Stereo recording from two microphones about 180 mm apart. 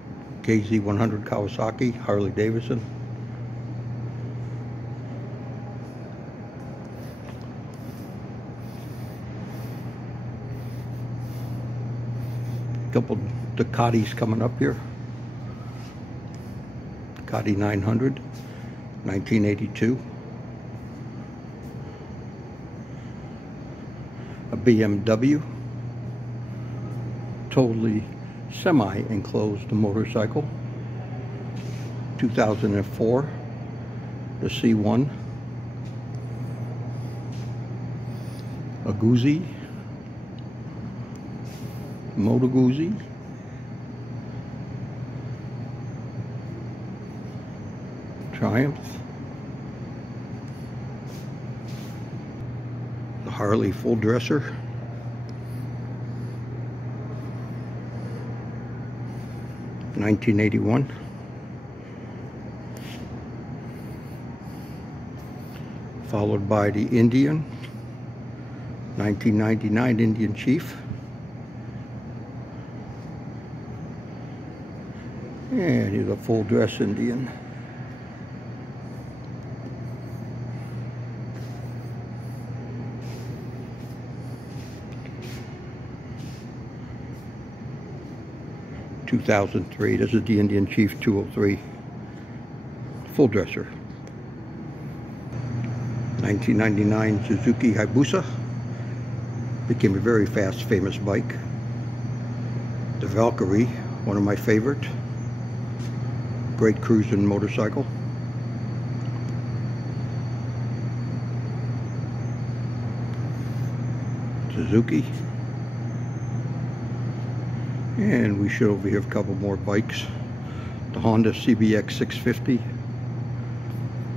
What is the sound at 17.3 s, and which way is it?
Speech, 5° right (ahead or behind).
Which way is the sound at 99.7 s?
Centre (ahead or behind).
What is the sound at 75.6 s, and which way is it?
Speech, 10° right (ahead or behind).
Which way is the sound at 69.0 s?
5° left (ahead or behind).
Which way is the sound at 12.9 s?
5° right (ahead or behind).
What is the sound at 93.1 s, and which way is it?
Speech, 10° right (ahead or behind).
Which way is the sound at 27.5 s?
10° right (ahead or behind).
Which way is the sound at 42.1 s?
5° right (ahead or behind).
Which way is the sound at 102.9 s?
Centre (ahead or behind).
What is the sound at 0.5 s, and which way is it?
Speech, centre (ahead or behind).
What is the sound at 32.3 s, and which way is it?
Speech, 5° right (ahead or behind).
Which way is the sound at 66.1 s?
Centre (ahead or behind).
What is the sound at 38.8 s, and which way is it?
Speech, 5° right (ahead or behind).